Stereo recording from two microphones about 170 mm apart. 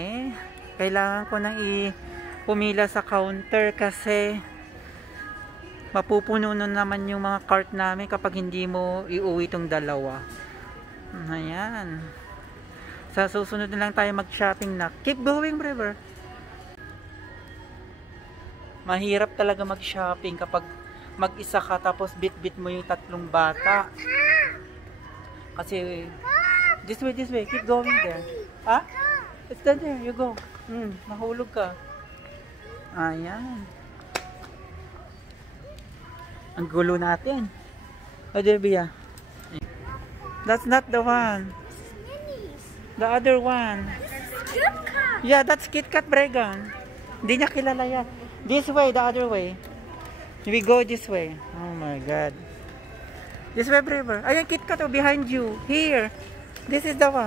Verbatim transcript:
Eh, kailangan ko nang i-pumila sa counter kasi mapupuno na naman yung mga cart namin kapag hindi mo iuwi itong dalawa. Ayan. Sa susunod na lang tayo mag-shopping na. Keep going, brother. Mahirap talaga mag-shopping kapag mag-isa ka tapos bit-bit mo yung tatlong bata. Kasi, this way, this way. Keep going there. Ha? It's done there. You go. Hmm, mahulog ka. Ayan. Ang gulo natin. O, Debbie, that's not the one. The other one. KitKat. Yeah, that's KitKat, Bregan. Hindi niya kilala yan. This way, the other way. We go this way. Oh my God. This way, Brever. Ayan, KitKat, oh, behind you. Here. This is the one.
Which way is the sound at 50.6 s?
40° left (ahead or behind).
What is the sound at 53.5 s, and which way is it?
Speech, 15° left (ahead or behind).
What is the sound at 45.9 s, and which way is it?
Speech, 5° left (ahead or behind).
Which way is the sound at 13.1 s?
5° left (ahead or behind).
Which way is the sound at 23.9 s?
55° left (ahead or behind).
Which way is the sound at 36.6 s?
5° left (ahead or behind).